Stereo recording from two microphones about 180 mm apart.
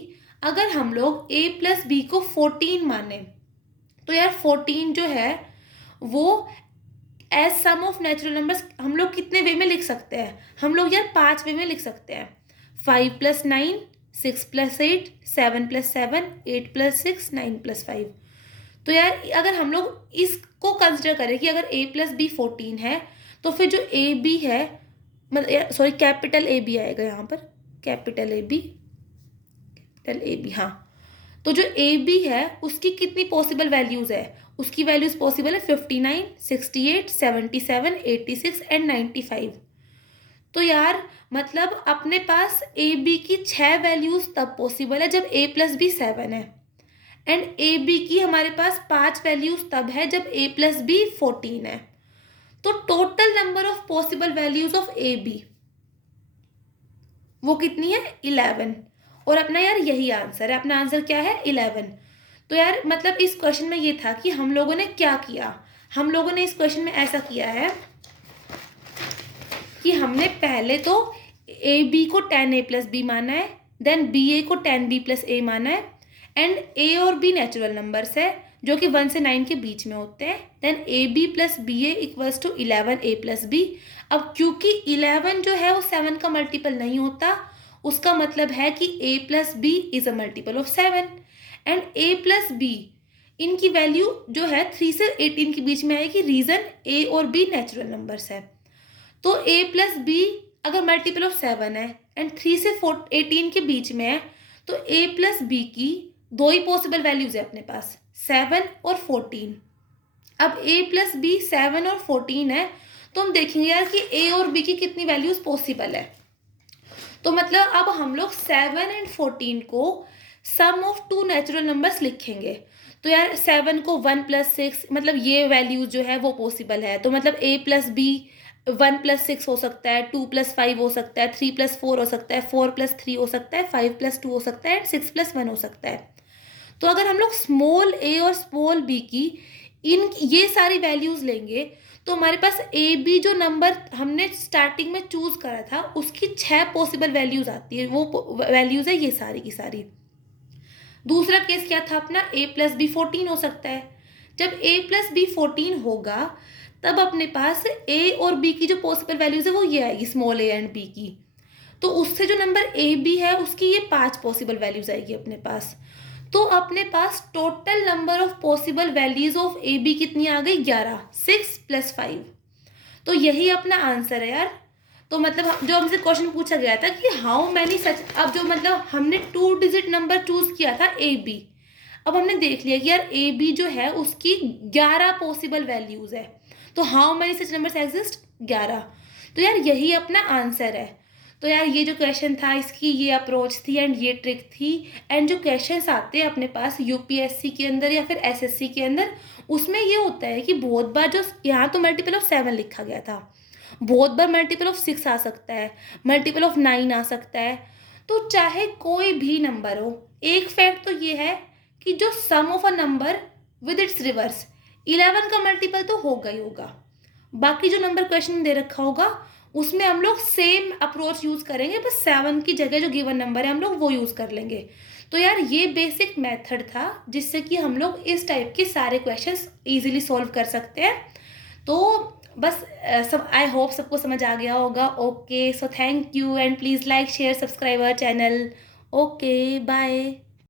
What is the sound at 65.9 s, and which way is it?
A woman's voice, 65° left (ahead or behind).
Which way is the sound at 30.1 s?
65° left (ahead or behind).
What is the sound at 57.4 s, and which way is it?
A woman's voice, 65° left (ahead or behind).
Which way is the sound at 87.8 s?
60° left (ahead or behind).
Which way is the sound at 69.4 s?
60° left (ahead or behind).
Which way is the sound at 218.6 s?
65° left (ahead or behind).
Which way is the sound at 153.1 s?
60° left (ahead or behind).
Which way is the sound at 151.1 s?
60° left (ahead or behind).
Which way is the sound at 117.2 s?
55° left (ahead or behind).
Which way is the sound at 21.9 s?
60° left (ahead or behind).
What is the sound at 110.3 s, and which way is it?
A woman's voice, 65° left (ahead or behind).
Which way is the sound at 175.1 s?
60° left (ahead or behind).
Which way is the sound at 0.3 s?
60° left (ahead or behind).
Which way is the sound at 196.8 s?
55° left (ahead or behind).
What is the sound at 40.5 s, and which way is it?
A woman's voice, 60° left (ahead or behind).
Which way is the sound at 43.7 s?
65° left (ahead or behind).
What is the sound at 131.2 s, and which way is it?
A woman's voice, 60° left (ahead or behind).